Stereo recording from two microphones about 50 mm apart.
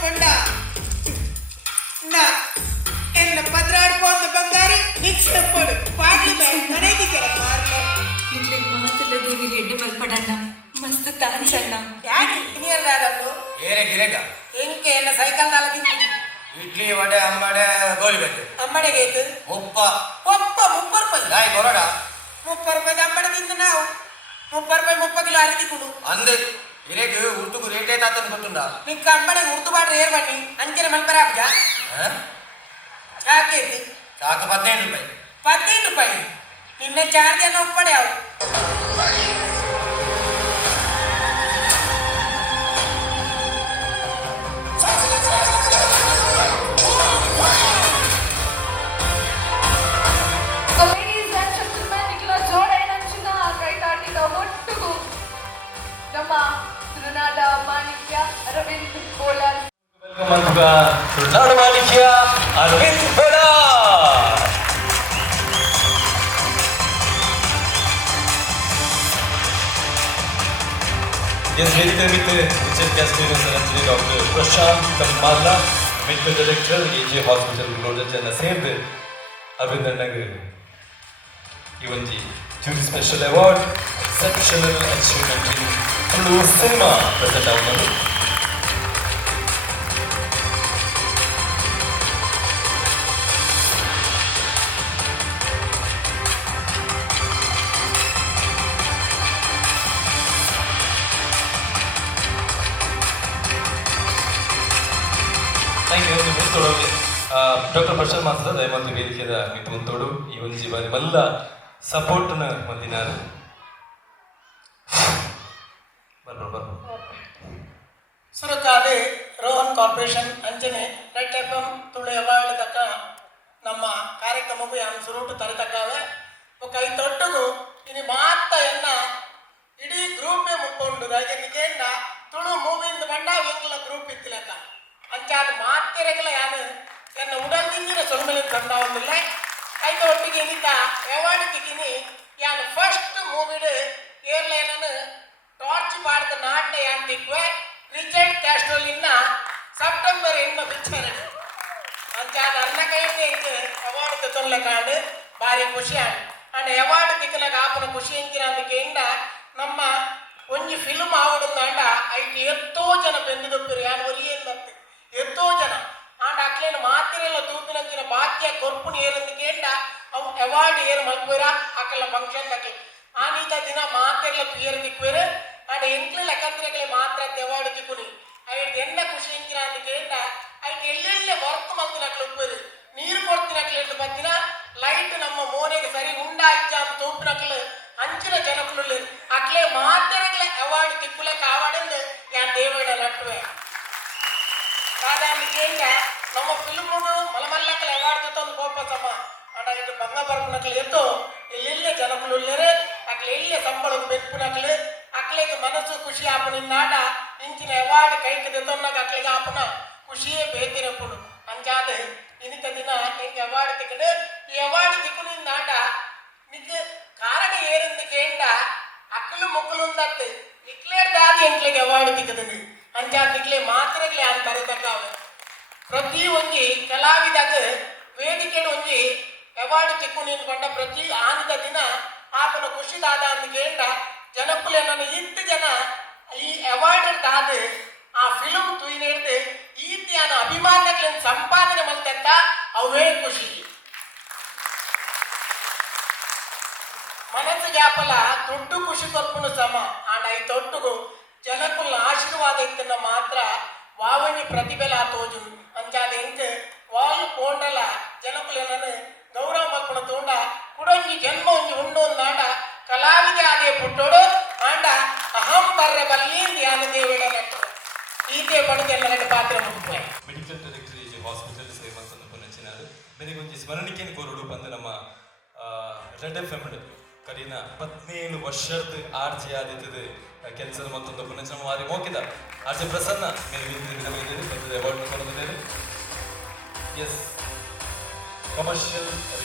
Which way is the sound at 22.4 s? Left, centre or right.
Left.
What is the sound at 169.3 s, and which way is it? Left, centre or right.
A woman's voice, left.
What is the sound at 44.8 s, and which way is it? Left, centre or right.
Music, left.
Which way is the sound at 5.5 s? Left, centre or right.
Right.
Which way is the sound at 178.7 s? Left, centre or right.
Left.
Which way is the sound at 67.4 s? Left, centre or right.
Left.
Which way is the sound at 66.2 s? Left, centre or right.
Left.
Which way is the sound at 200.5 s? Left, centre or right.
Left.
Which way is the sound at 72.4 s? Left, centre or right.
Left.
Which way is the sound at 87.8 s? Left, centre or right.
Right.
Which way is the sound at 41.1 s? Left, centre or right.
Left.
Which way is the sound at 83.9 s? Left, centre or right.
Left.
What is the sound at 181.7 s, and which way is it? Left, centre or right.
Speech, left.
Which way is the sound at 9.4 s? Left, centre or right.
Right.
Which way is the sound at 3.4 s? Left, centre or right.
Right.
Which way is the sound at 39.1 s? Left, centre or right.
Left.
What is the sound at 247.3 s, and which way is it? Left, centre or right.
A woman's voice, left.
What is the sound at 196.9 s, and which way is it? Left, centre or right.
Speech, left.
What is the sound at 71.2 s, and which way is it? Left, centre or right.
Music, left.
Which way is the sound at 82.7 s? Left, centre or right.
Left.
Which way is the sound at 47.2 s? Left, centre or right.
Left.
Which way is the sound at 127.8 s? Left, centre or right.
Left.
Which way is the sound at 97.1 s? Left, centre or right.
Left.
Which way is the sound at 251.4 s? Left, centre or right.
Left.